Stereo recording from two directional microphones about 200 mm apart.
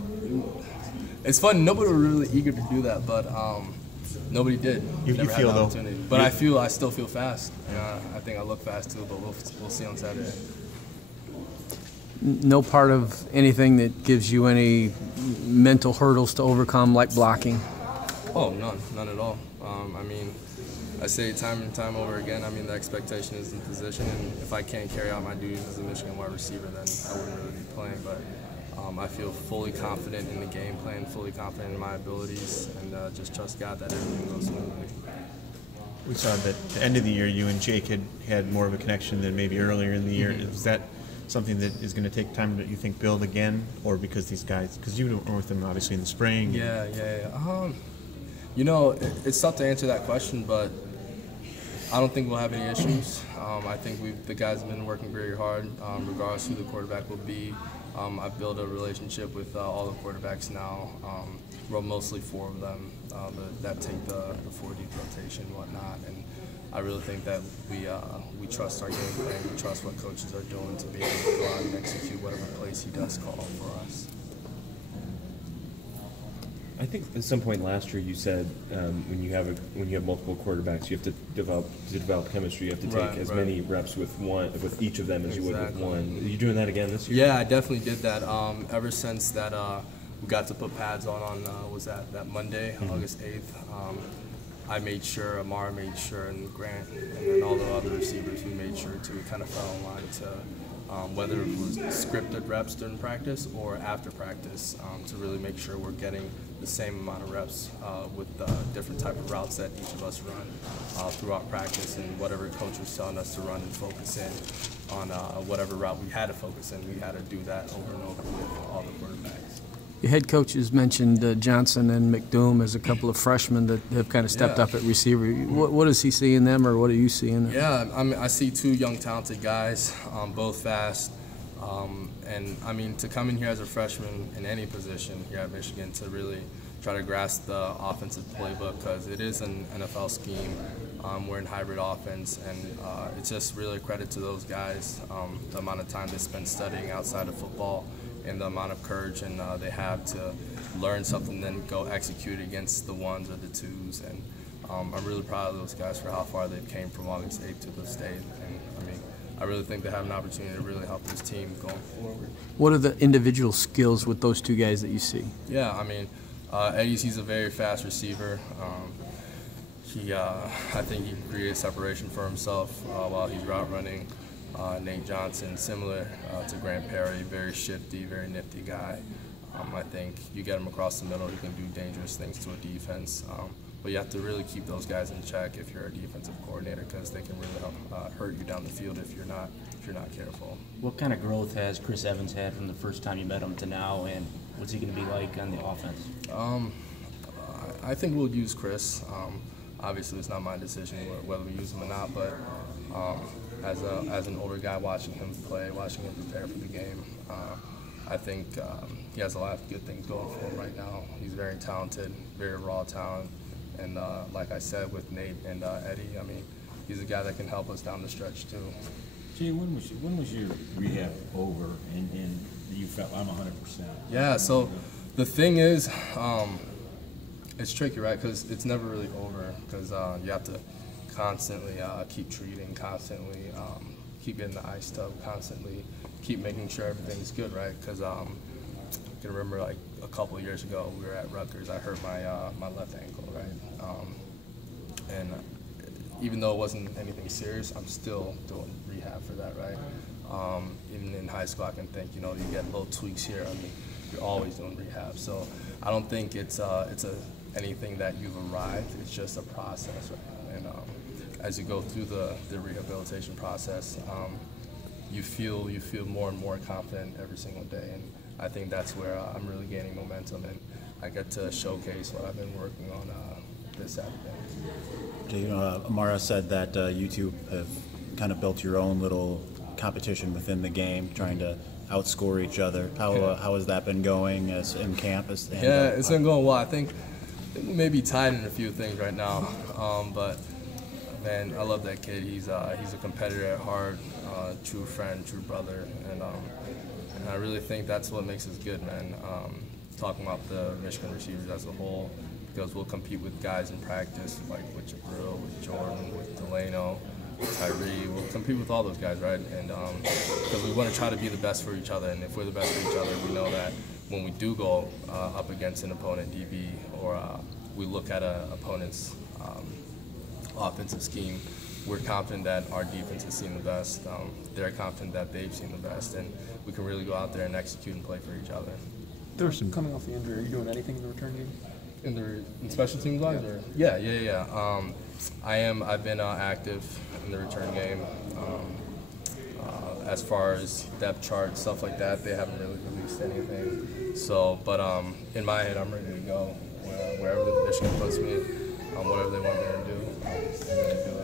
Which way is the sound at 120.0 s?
15° left (ahead or behind).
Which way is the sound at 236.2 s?
5° left (ahead or behind).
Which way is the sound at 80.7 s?
45° right (ahead or behind).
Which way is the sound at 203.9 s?
5° left (ahead or behind).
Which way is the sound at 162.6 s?
15° left (ahead or behind).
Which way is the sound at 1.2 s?
5° left (ahead or behind).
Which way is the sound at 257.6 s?
5° left (ahead or behind).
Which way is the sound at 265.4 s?
5° left (ahead or behind).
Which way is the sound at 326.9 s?
5° left (ahead or behind).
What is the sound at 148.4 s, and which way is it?
Speech, 5° left (ahead or behind).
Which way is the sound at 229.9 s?
5° left (ahead or behind).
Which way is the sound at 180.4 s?
Centre (ahead or behind).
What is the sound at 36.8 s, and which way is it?
Speech, 55° left (ahead or behind).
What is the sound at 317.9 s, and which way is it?
Speech, 5° left (ahead or behind).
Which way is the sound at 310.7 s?
5° left (ahead or behind).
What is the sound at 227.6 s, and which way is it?
Speech, 5° left (ahead or behind).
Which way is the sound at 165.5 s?
5° left (ahead or behind).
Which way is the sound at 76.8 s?
45° right (ahead or behind).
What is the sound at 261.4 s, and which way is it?
Speech, 5° left (ahead or behind).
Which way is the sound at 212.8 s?
5° left (ahead or behind).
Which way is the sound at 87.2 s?
5° left (ahead or behind).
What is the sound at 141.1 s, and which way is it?
Speech, 5° left (ahead or behind).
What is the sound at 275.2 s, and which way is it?
Speech, 20° left (ahead or behind).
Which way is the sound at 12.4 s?
15° left (ahead or behind).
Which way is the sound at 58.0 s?
5° left (ahead or behind).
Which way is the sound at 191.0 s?
35° left (ahead or behind).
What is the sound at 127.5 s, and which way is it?
Speech, 5° left (ahead or behind).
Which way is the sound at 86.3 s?
45° right (ahead or behind).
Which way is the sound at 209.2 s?
5° left (ahead or behind).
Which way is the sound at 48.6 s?
5° left (ahead or behind).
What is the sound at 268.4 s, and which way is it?
Speech, 5° left (ahead or behind).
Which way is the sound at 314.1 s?
Centre (ahead or behind).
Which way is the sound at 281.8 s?
20° left (ahead or behind).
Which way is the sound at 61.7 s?
10° left (ahead or behind).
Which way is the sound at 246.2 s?
5° left (ahead or behind).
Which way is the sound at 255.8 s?
5° left (ahead or behind).